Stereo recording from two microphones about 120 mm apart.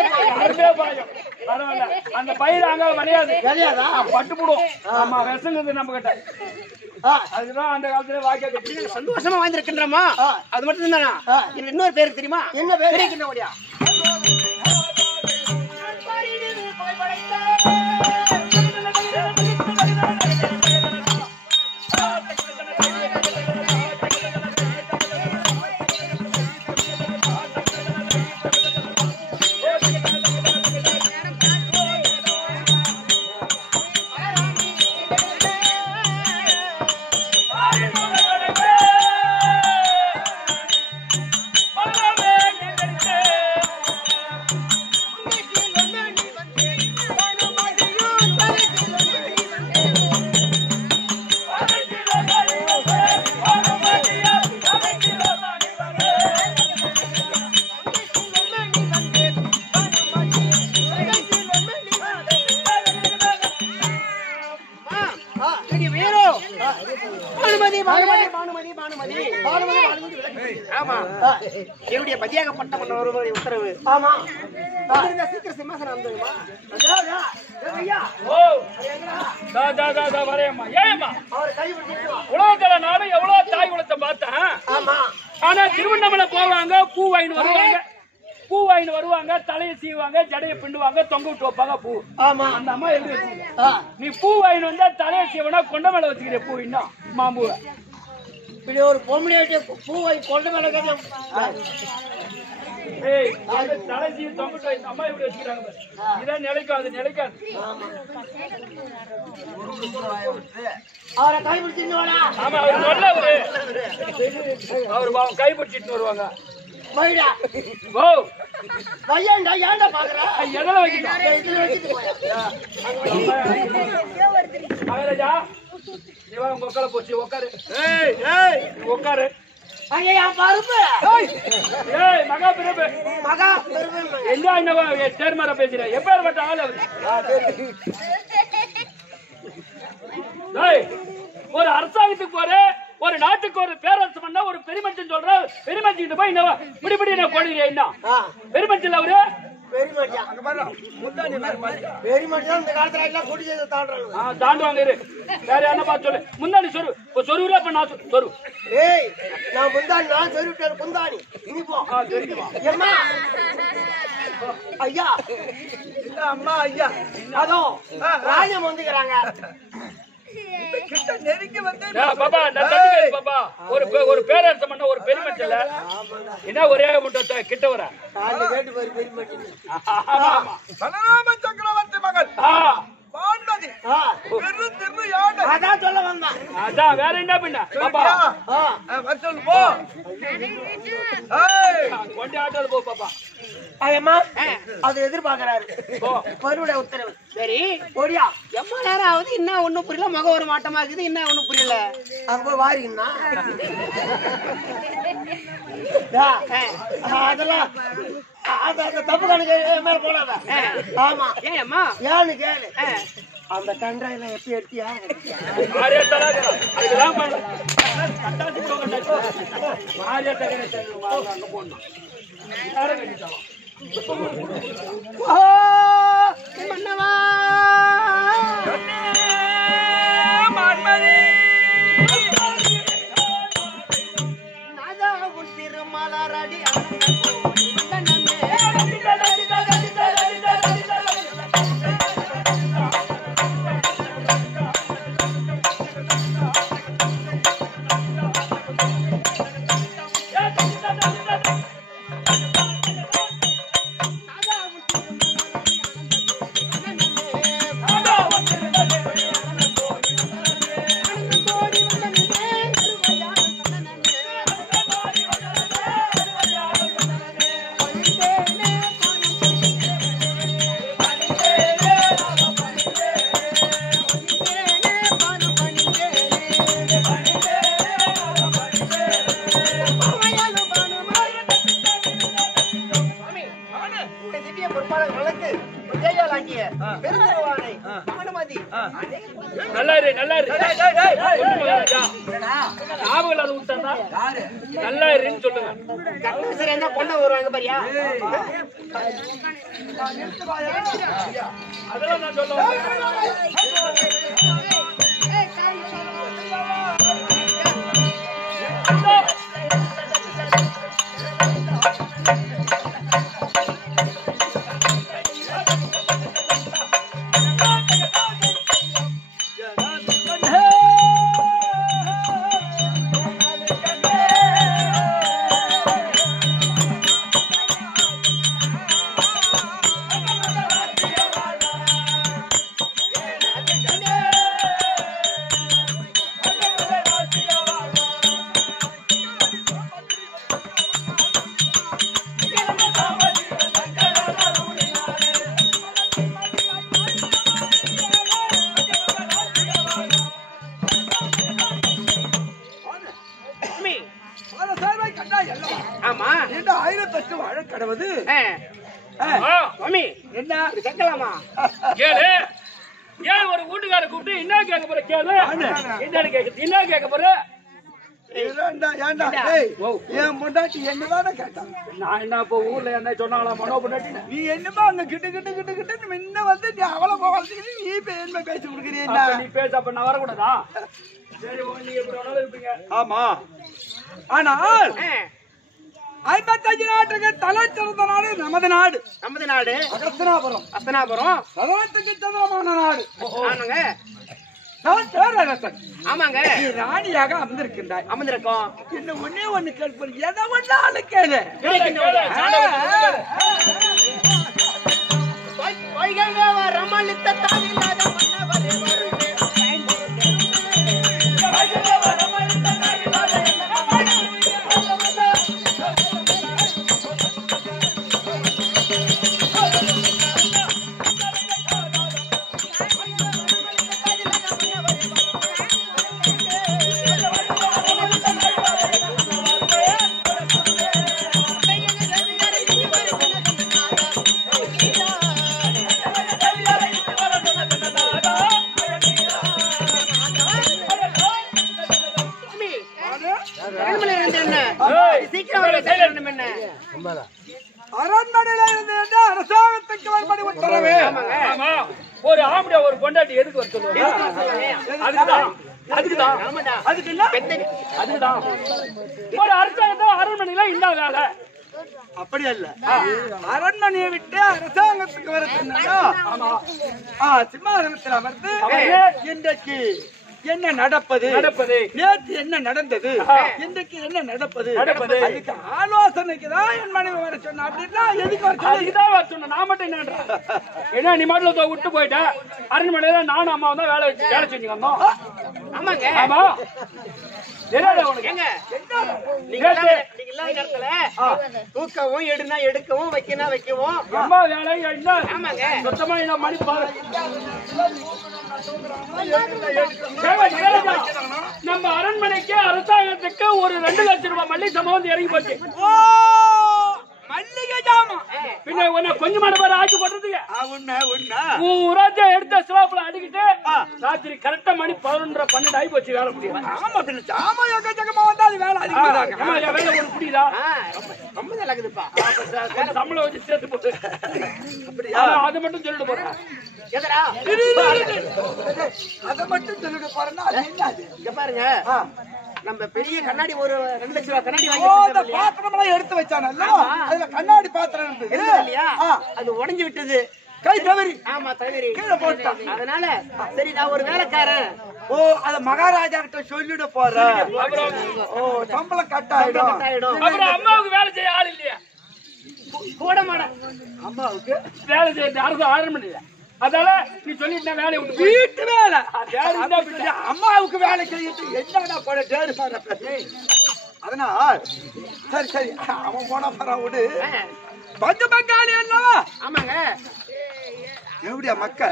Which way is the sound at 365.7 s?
15° right (ahead or behind).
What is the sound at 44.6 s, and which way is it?
Music, centre (ahead or behind).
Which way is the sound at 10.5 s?
20° left (ahead or behind).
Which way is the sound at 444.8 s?
5° right (ahead or behind).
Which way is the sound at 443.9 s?
5° left (ahead or behind).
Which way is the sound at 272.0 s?
Centre (ahead or behind).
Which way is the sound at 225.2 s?
20° left (ahead or behind).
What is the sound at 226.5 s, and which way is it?
Yodeling, centre (ahead or behind).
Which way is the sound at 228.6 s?
5° right (ahead or behind).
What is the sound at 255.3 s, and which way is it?
Music, centre (ahead or behind).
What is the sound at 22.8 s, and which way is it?
Music, 10° right (ahead or behind).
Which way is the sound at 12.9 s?
15° left (ahead or behind).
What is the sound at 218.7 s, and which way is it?
A man's voice, 30° right (ahead or behind).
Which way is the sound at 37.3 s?
Centre (ahead or behind).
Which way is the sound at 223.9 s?
10° left (ahead or behind).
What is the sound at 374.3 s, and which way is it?
A man's voice, 10° right (ahead or behind).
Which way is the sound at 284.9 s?
5° right (ahead or behind).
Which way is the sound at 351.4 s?
10° right (ahead or behind).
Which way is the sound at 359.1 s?
20° right (ahead or behind).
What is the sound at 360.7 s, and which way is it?
Speech, 15° left (ahead or behind).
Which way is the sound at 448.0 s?
25° right (ahead or behind).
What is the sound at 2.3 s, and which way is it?
A man's voice, 25° left (ahead or behind).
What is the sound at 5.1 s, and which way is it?
A man's voice, 25° left (ahead or behind).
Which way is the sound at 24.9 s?
10° right (ahead or behind).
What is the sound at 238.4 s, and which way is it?
Music, centre (ahead or behind).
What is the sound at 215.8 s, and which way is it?
Speech, 10° left (ahead or behind).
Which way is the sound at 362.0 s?
5° left (ahead or behind).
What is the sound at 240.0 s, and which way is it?
Music, 15° right (ahead or behind).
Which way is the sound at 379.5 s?
30° right (ahead or behind).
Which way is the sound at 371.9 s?
30° right (ahead or behind).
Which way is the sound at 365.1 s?
10° right (ahead or behind).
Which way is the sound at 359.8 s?
15° left (ahead or behind).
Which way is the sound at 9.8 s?
25° left (ahead or behind).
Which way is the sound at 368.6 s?
10° right (ahead or behind).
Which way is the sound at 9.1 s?
15° left (ahead or behind).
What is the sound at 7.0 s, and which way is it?
A man's voice, 30° right (ahead or behind).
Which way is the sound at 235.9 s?
5° right (ahead or behind).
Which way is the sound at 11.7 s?
20° left (ahead or behind).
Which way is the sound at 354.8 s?
30° right (ahead or behind).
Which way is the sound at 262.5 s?
Centre (ahead or behind).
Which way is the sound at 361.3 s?
15° right (ahead or behind).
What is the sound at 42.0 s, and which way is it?
Music, 5° left (ahead or behind).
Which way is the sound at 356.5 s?
25° right (ahead or behind).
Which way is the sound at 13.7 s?
10° right (ahead or behind).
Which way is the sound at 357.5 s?
20° right (ahead or behind).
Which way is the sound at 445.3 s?
15° left (ahead or behind).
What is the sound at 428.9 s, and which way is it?
Music, 10° right (ahead or behind).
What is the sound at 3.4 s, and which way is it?
Speech, 35° right (ahead or behind).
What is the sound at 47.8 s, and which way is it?
Music, 10° right (ahead or behind).